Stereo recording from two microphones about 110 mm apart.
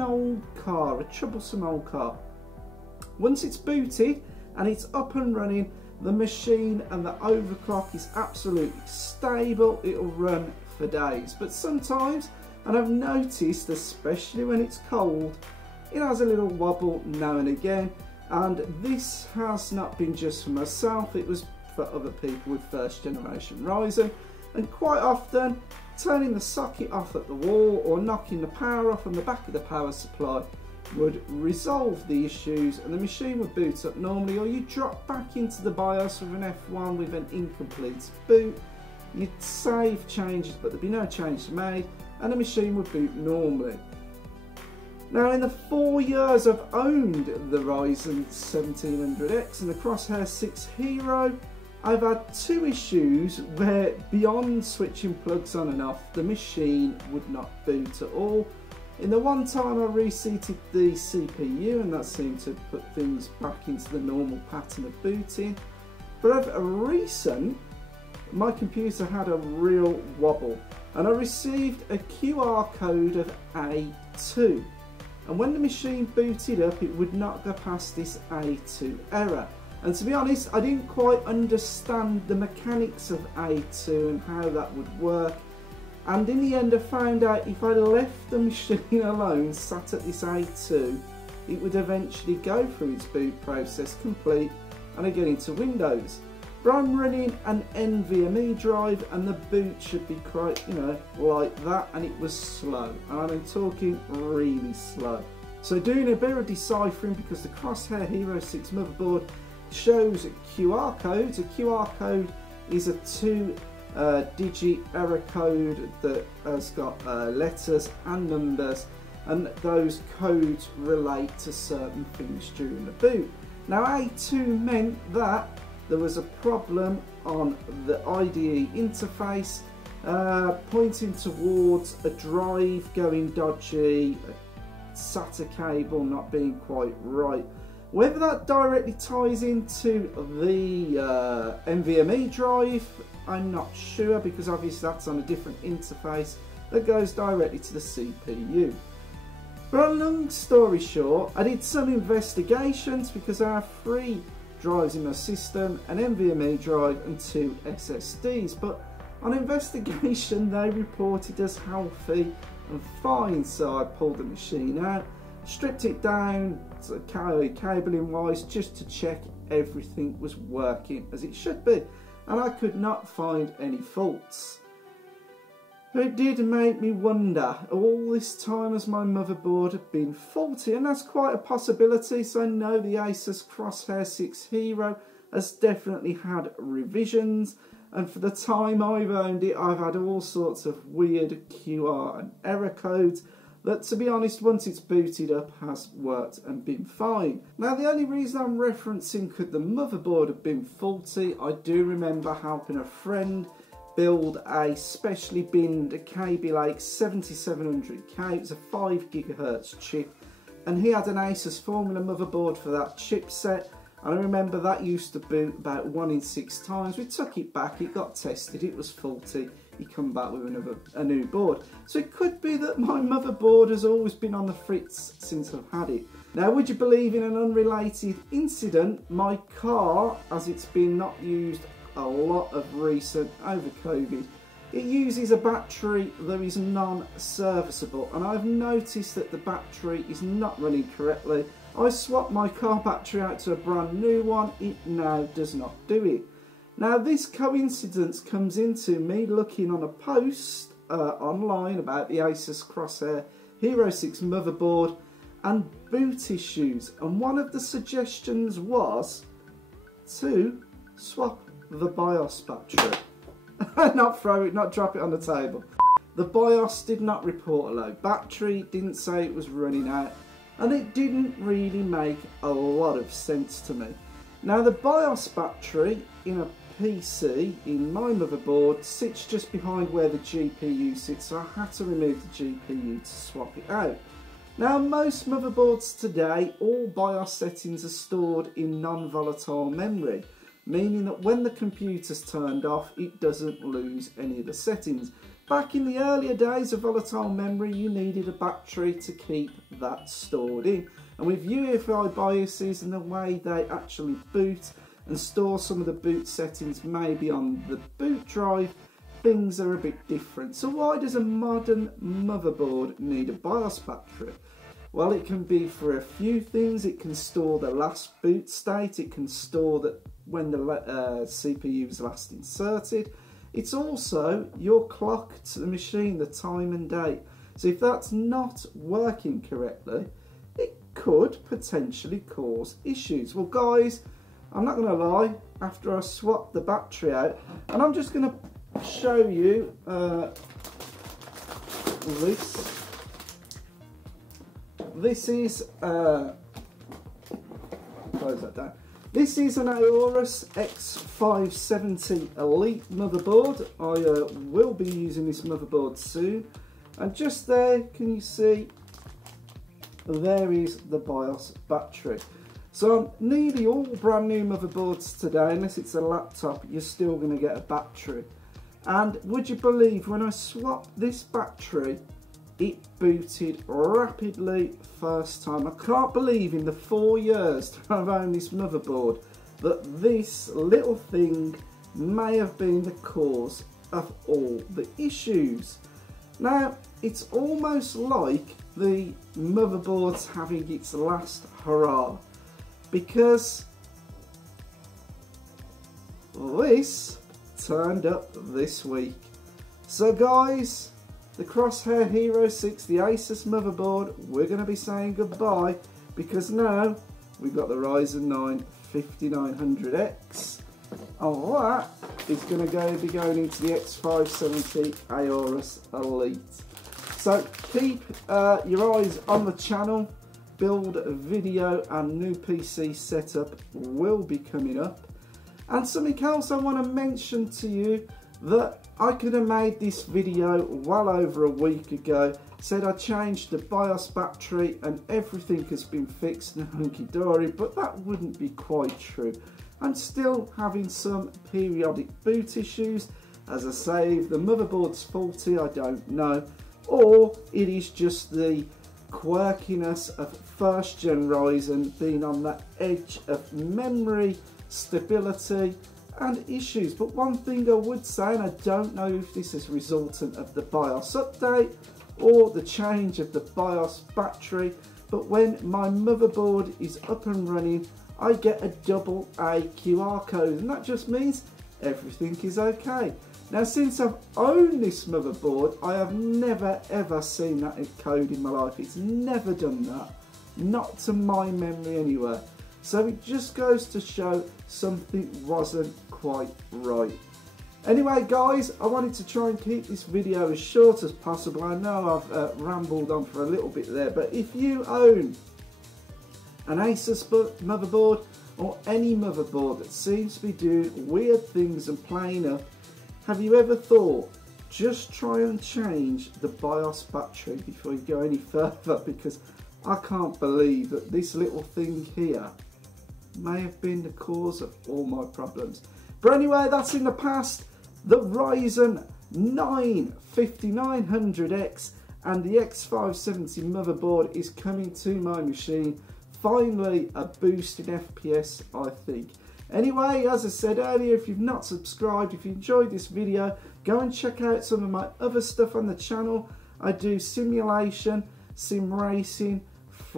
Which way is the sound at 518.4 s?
30° right (ahead or behind).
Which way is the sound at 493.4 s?
Centre (ahead or behind).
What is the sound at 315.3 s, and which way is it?
Speech, 25° right (ahead or behind).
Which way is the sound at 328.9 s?
30° right (ahead or behind).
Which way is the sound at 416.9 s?
25° right (ahead or behind).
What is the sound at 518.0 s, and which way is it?
A man's voice, 15° right (ahead or behind).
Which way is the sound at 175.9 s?
30° right (ahead or behind).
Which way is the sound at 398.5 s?
30° right (ahead or behind).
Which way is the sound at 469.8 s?
25° right (ahead or behind).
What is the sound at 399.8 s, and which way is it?
Speech, 25° right (ahead or behind).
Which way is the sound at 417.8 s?
20° right (ahead or behind).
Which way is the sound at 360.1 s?
25° right (ahead or behind).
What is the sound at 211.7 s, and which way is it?
Speech, 20° right (ahead or behind).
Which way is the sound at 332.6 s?
30° right (ahead or behind).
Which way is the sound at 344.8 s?
20° right (ahead or behind).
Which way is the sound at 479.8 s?
Centre (ahead or behind).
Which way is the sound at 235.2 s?
25° right (ahead or behind).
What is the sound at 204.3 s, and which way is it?
Speech, 25° right (ahead or behind).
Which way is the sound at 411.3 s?
Centre (ahead or behind).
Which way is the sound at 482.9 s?
25° right (ahead or behind).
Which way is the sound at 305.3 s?
30° right (ahead or behind).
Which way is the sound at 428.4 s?
30° right (ahead or behind).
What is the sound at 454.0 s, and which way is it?
Speech, 25° right (ahead or behind).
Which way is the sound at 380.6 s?
Centre (ahead or behind).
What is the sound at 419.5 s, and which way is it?
Speech, 25° right (ahead or behind).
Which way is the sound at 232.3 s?
30° right (ahead or behind).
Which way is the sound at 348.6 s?
20° right (ahead or behind).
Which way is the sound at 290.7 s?
25° right (ahead or behind).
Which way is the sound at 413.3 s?
25° right (ahead or behind).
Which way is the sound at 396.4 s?
25° right (ahead or behind).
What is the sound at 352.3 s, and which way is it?
Speech, 20° right (ahead or behind).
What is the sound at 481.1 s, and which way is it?
Speech, 15° right (ahead or behind).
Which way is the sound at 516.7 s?
25° right (ahead or behind).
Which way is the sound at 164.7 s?
25° right (ahead or behind).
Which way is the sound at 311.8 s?
5° right (ahead or behind).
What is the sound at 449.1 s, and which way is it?
Speech, 25° right (ahead or behind).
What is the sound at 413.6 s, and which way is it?
Speech, 15° right (ahead or behind).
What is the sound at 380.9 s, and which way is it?
Speech, 25° right (ahead or behind).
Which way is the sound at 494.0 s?
25° right (ahead or behind).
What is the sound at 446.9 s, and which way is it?
Speech, centre (ahead or behind).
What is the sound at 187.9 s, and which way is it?
Speech, 25° right (ahead or behind).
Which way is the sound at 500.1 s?
25° right (ahead or behind).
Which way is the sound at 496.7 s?
30° right (ahead or behind).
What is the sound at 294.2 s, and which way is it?
Speech, 20° right (ahead or behind).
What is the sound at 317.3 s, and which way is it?
Speech, 25° right (ahead or behind).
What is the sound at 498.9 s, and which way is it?
Speech, 25° right (ahead or behind).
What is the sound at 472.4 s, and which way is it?
Speech, 25° right (ahead or behind).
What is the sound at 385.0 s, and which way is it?
Speech, 25° right (ahead or behind).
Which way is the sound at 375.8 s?
25° right (ahead or behind).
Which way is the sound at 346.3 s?
10° right (ahead or behind).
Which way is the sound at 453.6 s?
Centre (ahead or behind).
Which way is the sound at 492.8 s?
Centre (ahead or behind).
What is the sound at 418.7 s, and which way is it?
Speech, centre (ahead or behind).